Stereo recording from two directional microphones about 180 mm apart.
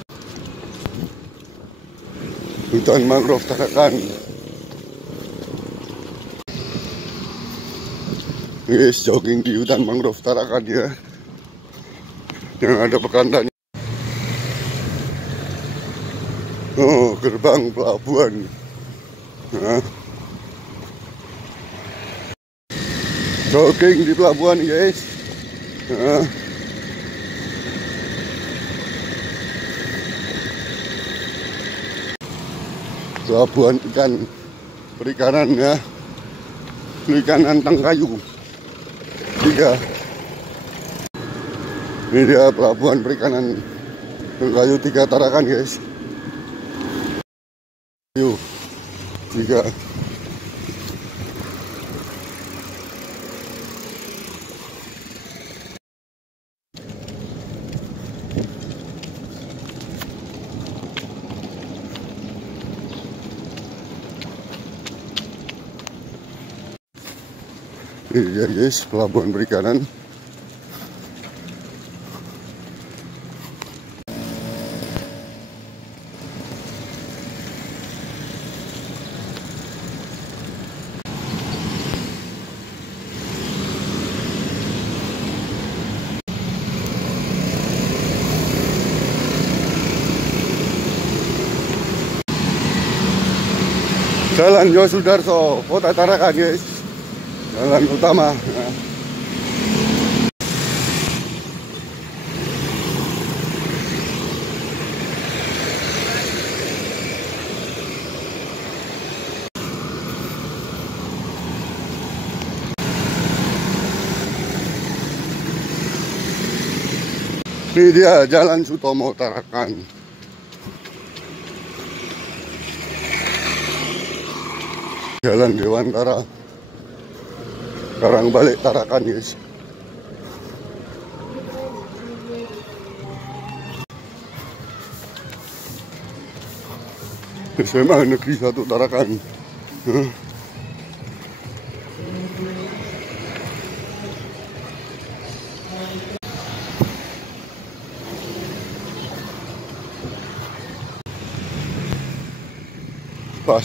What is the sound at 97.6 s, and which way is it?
Speech, 15° right (ahead or behind).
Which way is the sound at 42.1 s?
15° right (ahead or behind).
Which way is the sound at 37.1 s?
5° right (ahead or behind).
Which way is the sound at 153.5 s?
5° right (ahead or behind).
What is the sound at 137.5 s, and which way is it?
Speech, 10° right (ahead or behind).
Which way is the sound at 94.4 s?
10° right (ahead or behind).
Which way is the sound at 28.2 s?
75° left (ahead or behind).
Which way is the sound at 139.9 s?
5° right (ahead or behind).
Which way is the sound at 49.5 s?
20° right (ahead or behind).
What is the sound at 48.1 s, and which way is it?
Speech, 25° right (ahead or behind).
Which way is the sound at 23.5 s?
15° right (ahead or behind).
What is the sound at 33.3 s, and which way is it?
A man's voice, 20° right (ahead or behind).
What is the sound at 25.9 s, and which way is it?
Speech, 15° right (ahead or behind).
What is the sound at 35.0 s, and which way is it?
Speech, 5° right (ahead or behind).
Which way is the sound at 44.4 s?
25° right (ahead or behind).